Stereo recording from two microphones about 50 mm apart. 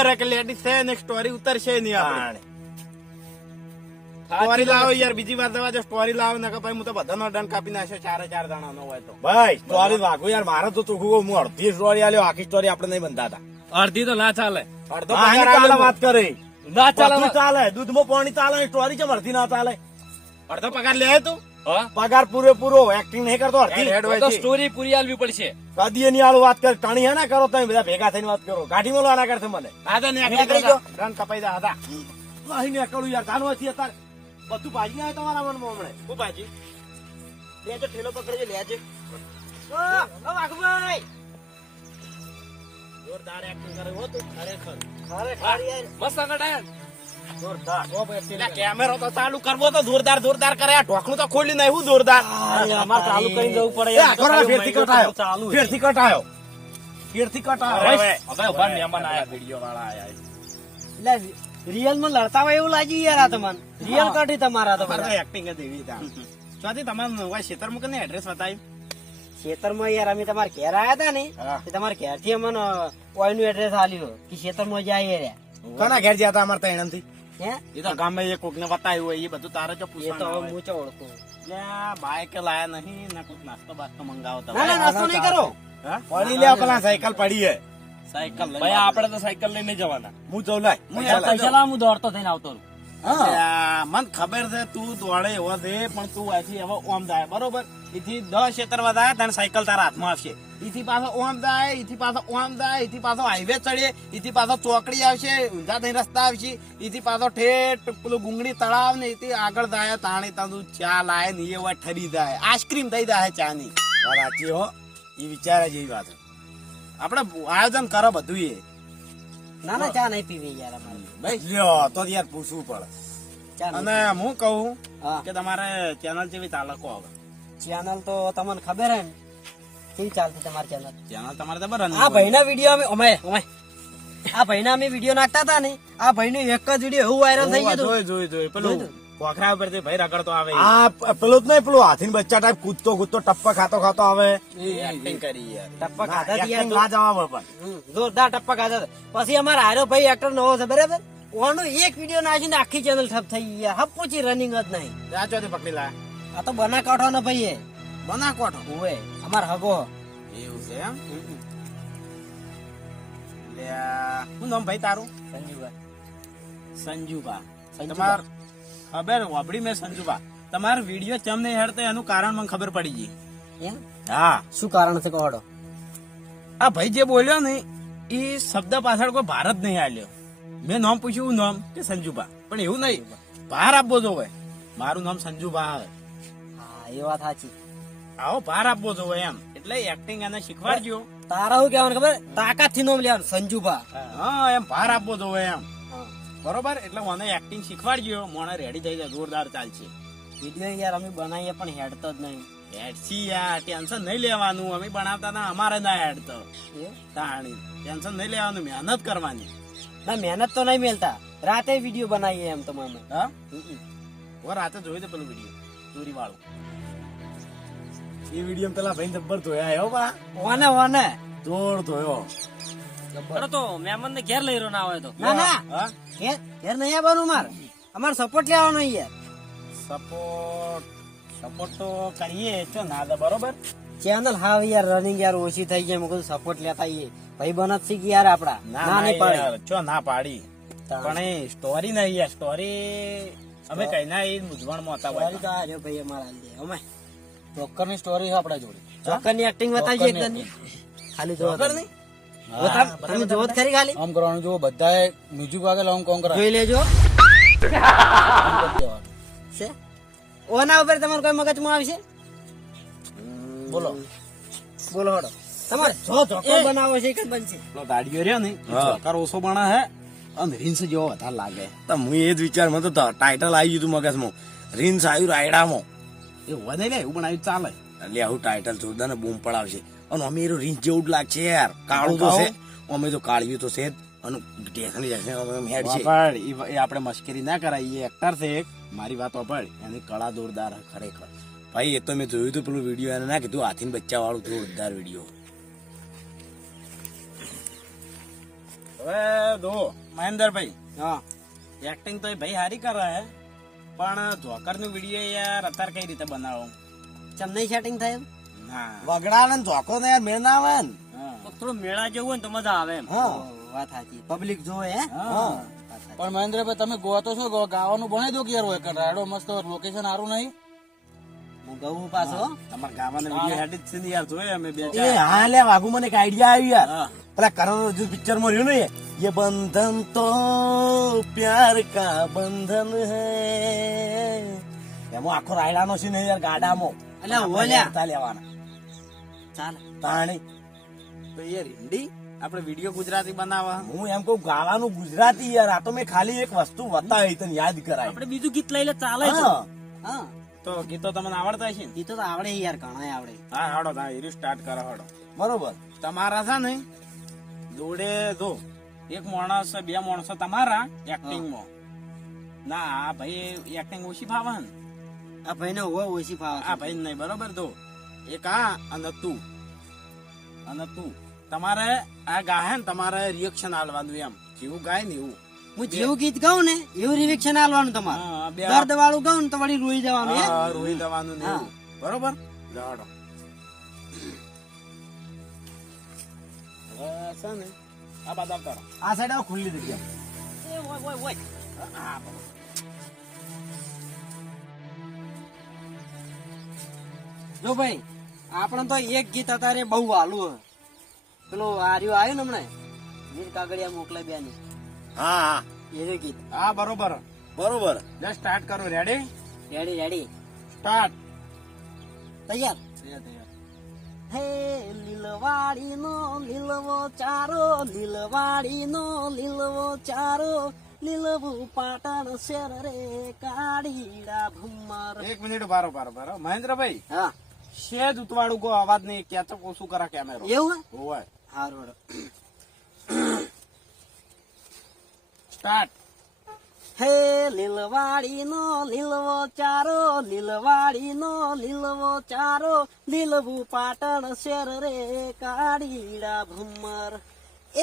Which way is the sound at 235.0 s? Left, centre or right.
Right.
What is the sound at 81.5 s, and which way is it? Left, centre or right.
A man's voice, centre.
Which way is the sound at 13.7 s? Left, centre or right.
Centre.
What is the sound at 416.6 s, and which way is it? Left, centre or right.
Music, right.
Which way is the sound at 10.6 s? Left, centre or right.
Left.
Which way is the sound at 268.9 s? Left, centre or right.
Centre.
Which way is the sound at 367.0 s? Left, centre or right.
Centre.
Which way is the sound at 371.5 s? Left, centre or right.
Left.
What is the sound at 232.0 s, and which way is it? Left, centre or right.
Speech, centre.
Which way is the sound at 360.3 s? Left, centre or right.
Centre.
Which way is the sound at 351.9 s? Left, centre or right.
Centre.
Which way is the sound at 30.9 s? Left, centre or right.
Centre.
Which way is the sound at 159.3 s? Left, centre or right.
Centre.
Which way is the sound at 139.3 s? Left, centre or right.
Left.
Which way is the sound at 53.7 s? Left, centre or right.
Left.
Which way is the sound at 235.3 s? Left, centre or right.
Right.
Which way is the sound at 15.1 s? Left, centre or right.
Left.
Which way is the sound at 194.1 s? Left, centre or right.
Centre.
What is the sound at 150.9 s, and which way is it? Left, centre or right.
Speech, right.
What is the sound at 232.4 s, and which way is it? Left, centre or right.
Speech, centre.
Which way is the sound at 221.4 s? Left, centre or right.
Left.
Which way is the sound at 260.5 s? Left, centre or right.
Right.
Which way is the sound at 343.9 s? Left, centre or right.
Left.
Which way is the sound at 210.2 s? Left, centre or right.
Right.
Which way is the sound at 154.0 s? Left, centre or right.
Right.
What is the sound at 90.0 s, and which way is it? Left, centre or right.
Speech, left.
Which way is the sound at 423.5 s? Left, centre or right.
Right.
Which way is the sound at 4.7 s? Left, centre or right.
Right.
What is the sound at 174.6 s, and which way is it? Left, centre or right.
Speech, right.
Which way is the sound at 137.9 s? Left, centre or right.
Left.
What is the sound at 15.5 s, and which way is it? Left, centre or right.
A man's voice, left.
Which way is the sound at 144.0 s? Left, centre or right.
Left.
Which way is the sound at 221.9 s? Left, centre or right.
Left.